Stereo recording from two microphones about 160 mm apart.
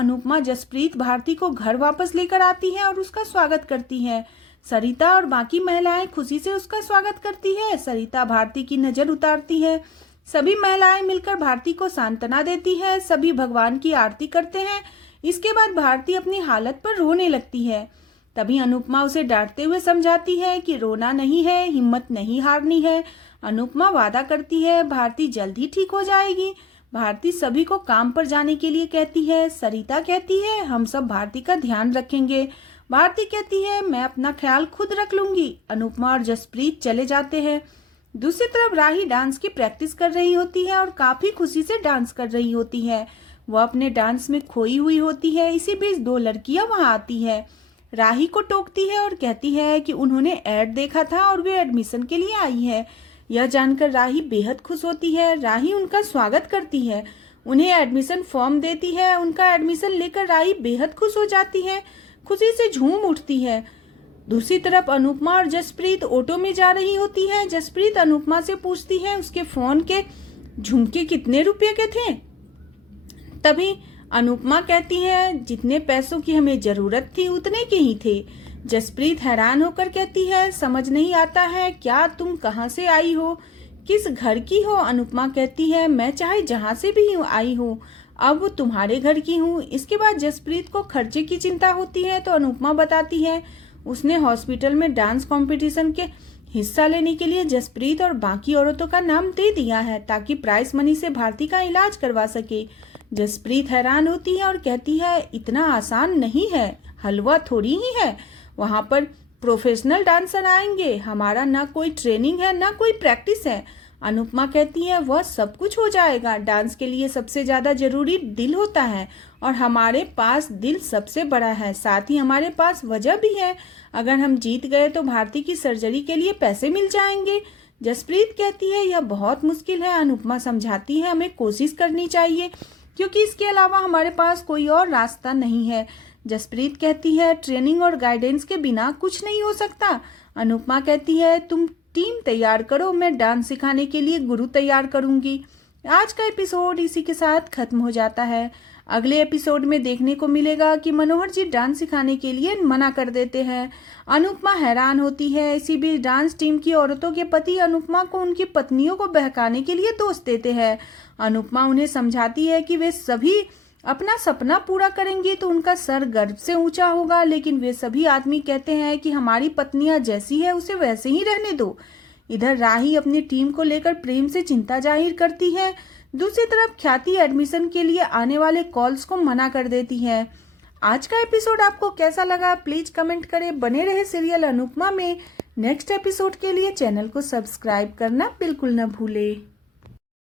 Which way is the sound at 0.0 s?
30° left (ahead or behind).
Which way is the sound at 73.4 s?
40° left (ahead or behind).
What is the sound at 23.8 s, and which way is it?
Speech, 35° left (ahead or behind).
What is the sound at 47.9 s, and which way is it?
Speech, 40° left (ahead or behind).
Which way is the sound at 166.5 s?
25° left (ahead or behind).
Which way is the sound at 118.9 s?
35° left (ahead or behind).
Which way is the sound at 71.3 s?
40° left (ahead or behind).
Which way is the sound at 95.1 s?
35° left (ahead or behind).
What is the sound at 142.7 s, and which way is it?
A woman's voice, 30° left (ahead or behind).